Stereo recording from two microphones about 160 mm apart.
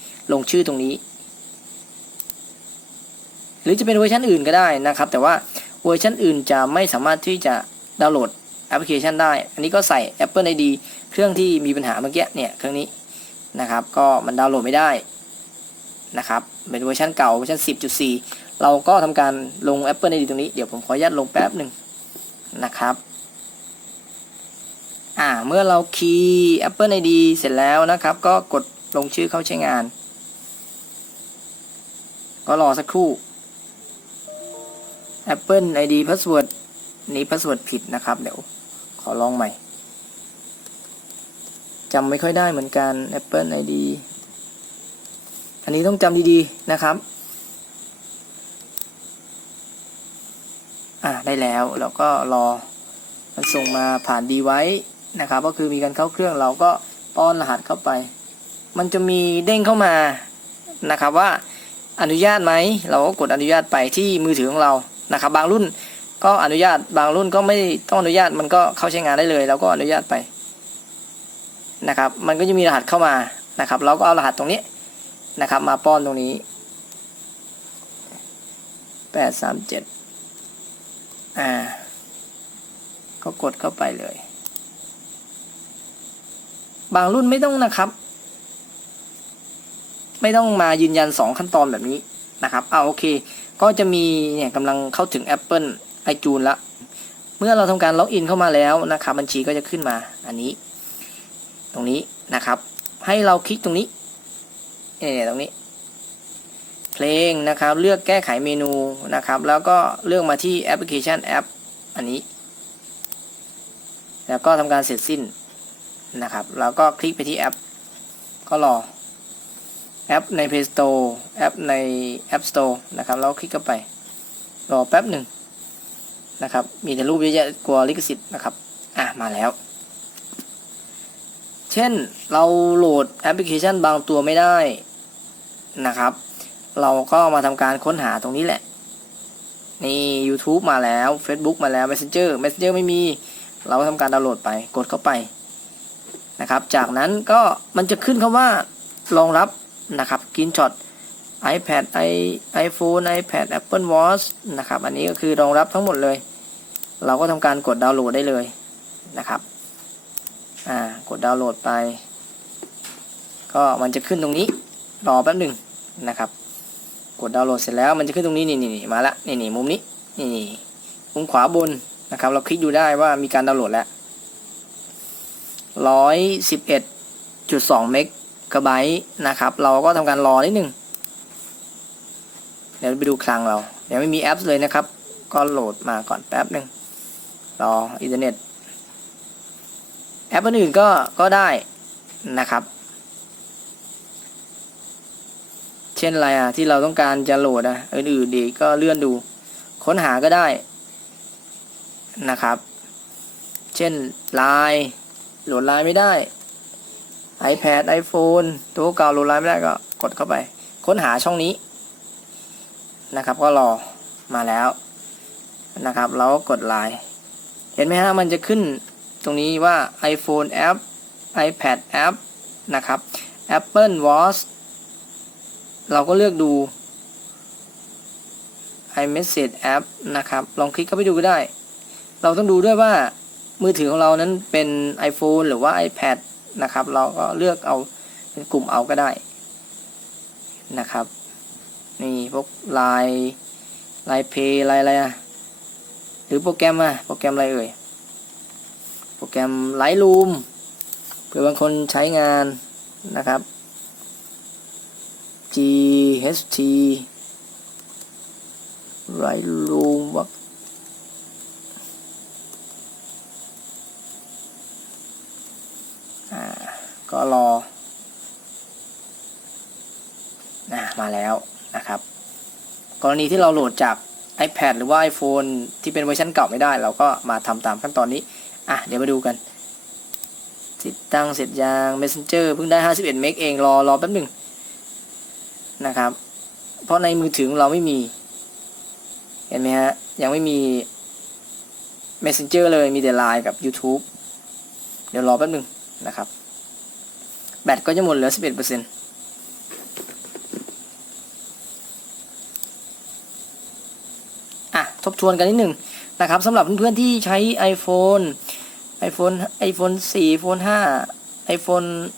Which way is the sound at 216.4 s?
15° left (ahead or behind).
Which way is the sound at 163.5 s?
Centre (ahead or behind).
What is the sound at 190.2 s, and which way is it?
Speech, centre (ahead or behind).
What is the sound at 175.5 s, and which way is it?
Speech, centre (ahead or behind).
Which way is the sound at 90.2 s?
10° left (ahead or behind).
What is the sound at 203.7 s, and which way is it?
Speech, centre (ahead or behind).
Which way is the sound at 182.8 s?
Centre (ahead or behind).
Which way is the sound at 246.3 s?
5° left (ahead or behind).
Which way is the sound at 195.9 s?
Centre (ahead or behind).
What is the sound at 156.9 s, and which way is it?
Speech, 5° left (ahead or behind).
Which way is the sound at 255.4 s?
25° left (ahead or behind).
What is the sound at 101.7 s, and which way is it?
Speech, centre (ahead or behind).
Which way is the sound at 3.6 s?
5° left (ahead or behind).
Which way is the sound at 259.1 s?
20° left (ahead or behind).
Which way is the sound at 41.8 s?
25° left (ahead or behind).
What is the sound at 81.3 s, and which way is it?
Speech, 15° left (ahead or behind).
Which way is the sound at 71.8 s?
Centre (ahead or behind).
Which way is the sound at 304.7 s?
Centre (ahead or behind).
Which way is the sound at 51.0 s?
15° left (ahead or behind).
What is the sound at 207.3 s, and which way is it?
Speech, 25° left (ahead or behind).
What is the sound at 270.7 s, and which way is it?
Speech, centre (ahead or behind).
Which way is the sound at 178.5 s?
Centre (ahead or behind).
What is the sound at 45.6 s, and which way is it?
Speech, 20° left (ahead or behind).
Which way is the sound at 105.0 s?
Centre (ahead or behind).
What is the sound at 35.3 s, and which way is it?
Speech, 10° left (ahead or behind).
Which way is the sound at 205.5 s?
30° left (ahead or behind).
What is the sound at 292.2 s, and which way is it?
Speech, 5° left (ahead or behind).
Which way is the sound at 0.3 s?
5° left (ahead or behind).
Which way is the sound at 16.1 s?
Centre (ahead or behind).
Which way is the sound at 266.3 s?
15° left (ahead or behind).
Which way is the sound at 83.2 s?
10° left (ahead or behind).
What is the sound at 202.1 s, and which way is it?
Speech, centre (ahead or behind).